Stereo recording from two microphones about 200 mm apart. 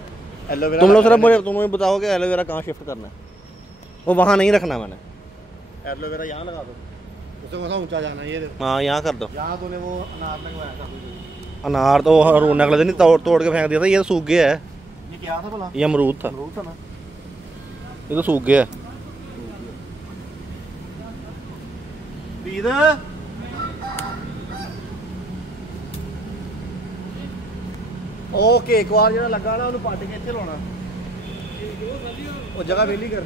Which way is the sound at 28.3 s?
55° left (ahead or behind).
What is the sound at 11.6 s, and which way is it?
A man's voice, centre (ahead or behind).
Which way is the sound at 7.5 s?
65° right (ahead or behind).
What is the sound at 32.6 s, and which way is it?
Speech, 55° left (ahead or behind).